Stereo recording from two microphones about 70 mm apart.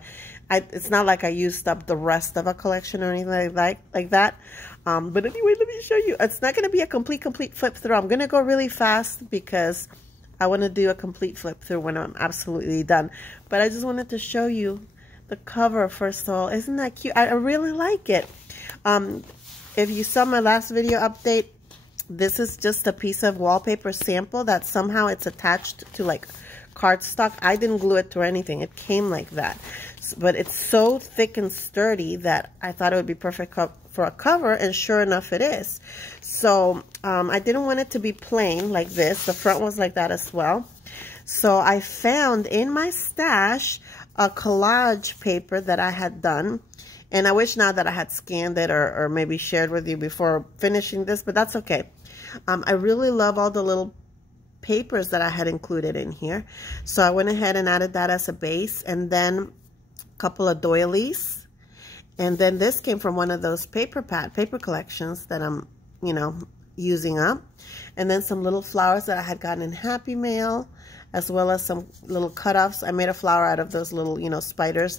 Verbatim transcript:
I, it's not like I used up the rest of a collection or anything like, like that. Um, but anyway, let me show you. It's not going to be a complete, complete flip through. I'm going to go really fast because I want to do a complete flip through when I'm absolutely done. But I just wanted to show you the cover first of all. Isn't that cute? I, I really like it. Um, if you saw my last video update, this is just a piece of wallpaper sample that somehow it's attached to like cardstock. I didn't glue it to anything. It came like that. But it's so thick and sturdy that I thought it would be perfect for a cover, and sure enough it is. So um, I didn't want it to be plain like this. The front was like that as well. So I found in my stash a collage paper that I had done. And I wish now that I had scanned it or, or maybe shared with you before finishing this, but that's okay. Um, I really love all the little papers that I had included in here. So I went ahead and added that as a base, and then a couple of doilies. And then this came from one of those paper pad, paper collections that I'm, you know, using up. And then some little flowers that I had gotten in Happy Mail, as well as some little cutoffs. I made a flower out of those little, you know, spiders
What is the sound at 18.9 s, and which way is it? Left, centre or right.
A woman's voice, left.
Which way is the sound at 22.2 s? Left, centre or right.
Left.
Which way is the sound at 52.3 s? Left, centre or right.
Left.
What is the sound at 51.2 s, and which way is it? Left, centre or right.
Speech, left.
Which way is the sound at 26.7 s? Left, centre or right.
Left.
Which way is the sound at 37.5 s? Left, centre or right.
Left.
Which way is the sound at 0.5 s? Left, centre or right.
Left.